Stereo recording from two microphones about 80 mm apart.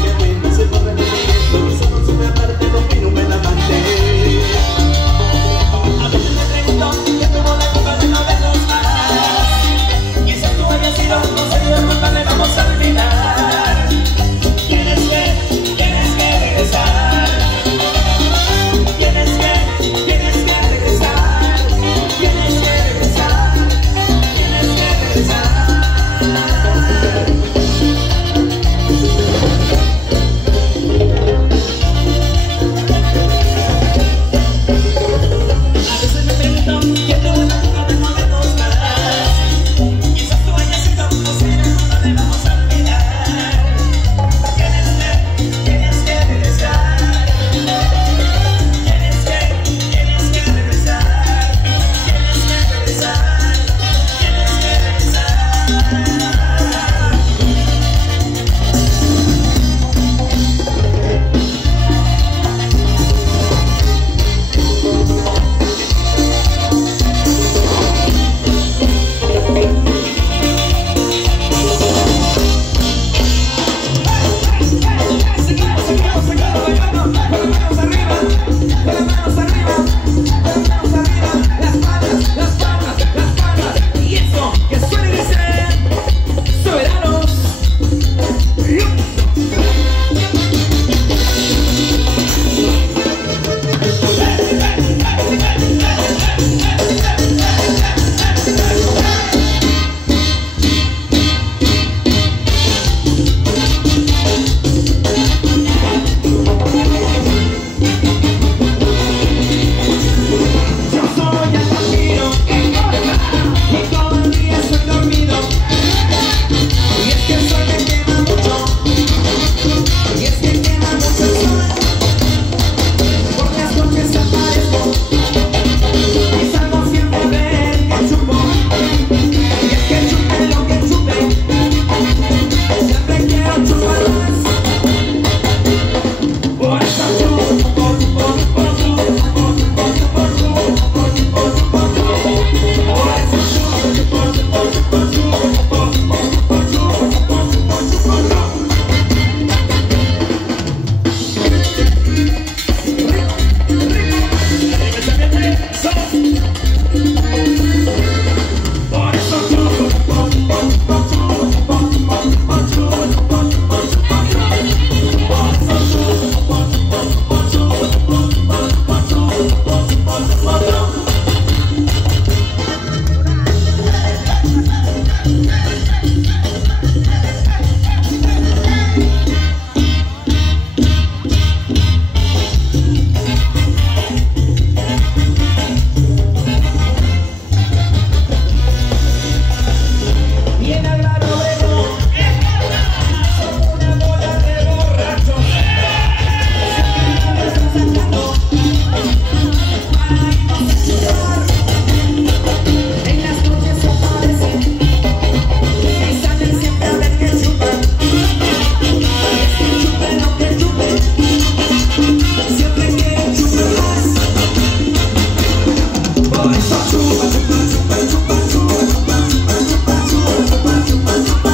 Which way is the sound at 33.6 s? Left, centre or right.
Right.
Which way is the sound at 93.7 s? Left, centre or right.
Right.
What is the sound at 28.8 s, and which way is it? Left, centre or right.
Music, right.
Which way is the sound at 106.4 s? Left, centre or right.
Centre.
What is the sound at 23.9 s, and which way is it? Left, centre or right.
Salsa music, right.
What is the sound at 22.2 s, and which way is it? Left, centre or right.
Music, right.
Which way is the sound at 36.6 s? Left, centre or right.
Centre.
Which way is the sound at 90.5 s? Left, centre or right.
Centre.